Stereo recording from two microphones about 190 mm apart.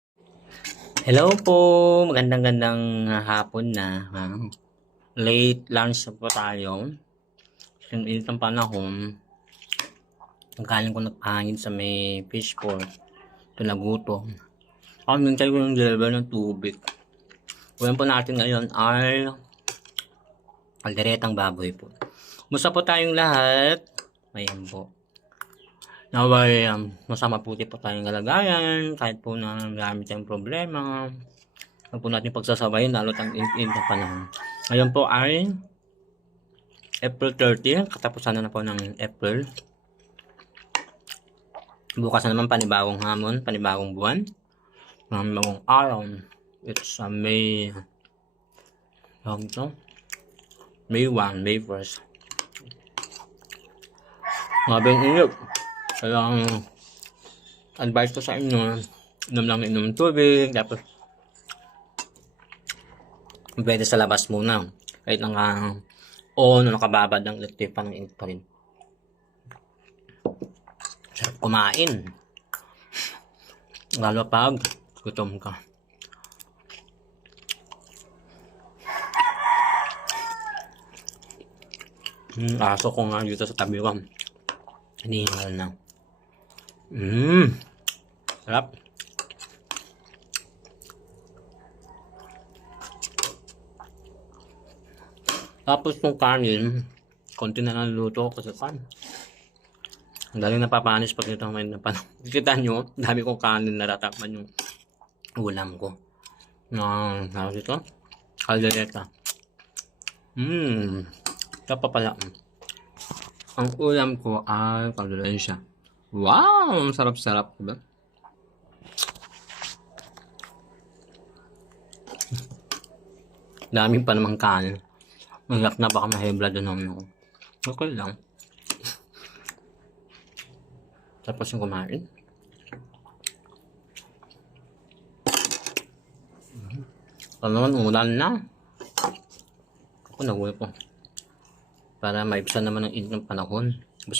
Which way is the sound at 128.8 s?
10° left (ahead or behind).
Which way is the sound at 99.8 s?
15° left (ahead or behind).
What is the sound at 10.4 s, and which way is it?
Speech, 15° left (ahead or behind).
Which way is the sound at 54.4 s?
15° left (ahead or behind).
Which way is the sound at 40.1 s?
15° left (ahead or behind).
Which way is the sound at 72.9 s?
15° left (ahead or behind).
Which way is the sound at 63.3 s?
15° left (ahead or behind).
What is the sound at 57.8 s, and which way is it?
Speech, 15° left (ahead or behind).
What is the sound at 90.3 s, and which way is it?
Chewing, 15° left (ahead or behind).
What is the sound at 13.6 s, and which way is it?
Speech, 15° left (ahead or behind).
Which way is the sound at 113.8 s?
Centre (ahead or behind).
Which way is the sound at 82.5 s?
15° left (ahead or behind).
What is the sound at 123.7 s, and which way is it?
Speech, 10° left (ahead or behind).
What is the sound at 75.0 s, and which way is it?
Speech, 15° left (ahead or behind).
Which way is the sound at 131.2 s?
15° left (ahead or behind).